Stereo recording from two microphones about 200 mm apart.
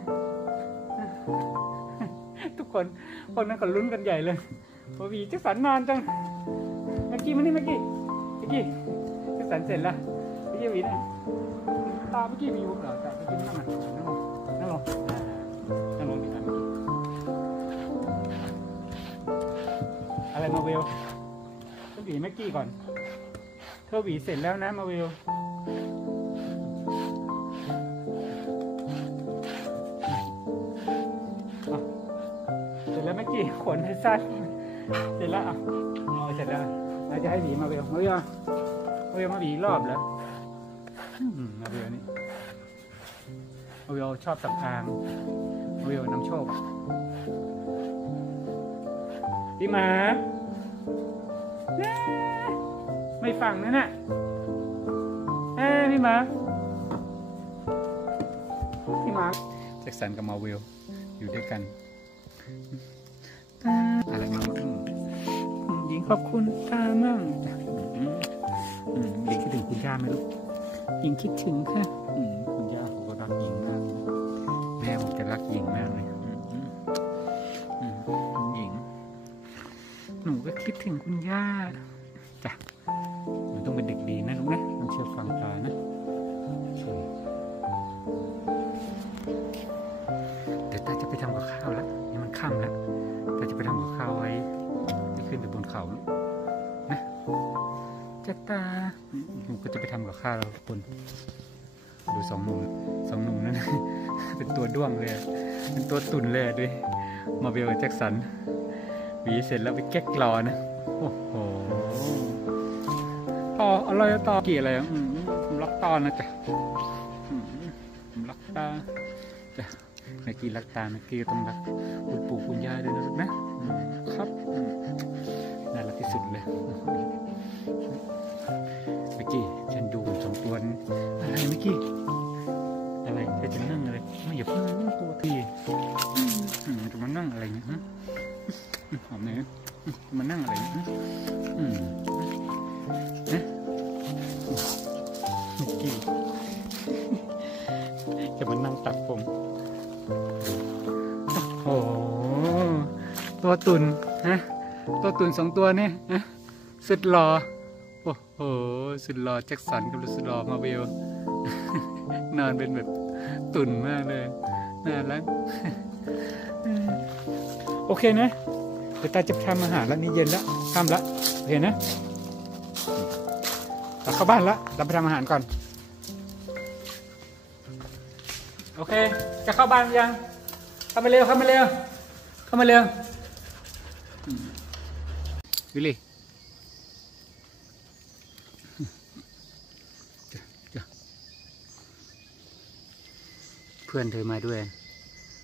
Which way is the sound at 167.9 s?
5° left (ahead or behind).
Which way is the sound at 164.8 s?
Centre (ahead or behind).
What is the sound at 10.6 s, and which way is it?
Music, 5° left (ahead or behind).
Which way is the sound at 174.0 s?
5° left (ahead or behind).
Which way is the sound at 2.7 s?
5° left (ahead or behind).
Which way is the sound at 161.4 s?
Centre (ahead or behind).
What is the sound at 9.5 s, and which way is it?
Speech, 5° left (ahead or behind).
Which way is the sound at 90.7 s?
15° left (ahead or behind).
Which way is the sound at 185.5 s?
5° right (ahead or behind).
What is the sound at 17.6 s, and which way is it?
Music, centre (ahead or behind).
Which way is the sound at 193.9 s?
10° left (ahead or behind).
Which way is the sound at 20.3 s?
5° left (ahead or behind).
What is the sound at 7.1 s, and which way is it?
Speech, 10° left (ahead or behind).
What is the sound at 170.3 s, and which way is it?
Speech, 5° left (ahead or behind).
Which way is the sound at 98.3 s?
15° left (ahead or behind).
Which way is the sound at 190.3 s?
15° left (ahead or behind).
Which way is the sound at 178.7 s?
5° left (ahead or behind).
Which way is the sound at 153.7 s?
10° left (ahead or behind).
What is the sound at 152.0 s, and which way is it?
Vehicle, 10° left (ahead or behind).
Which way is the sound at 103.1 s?
10° left (ahead or behind).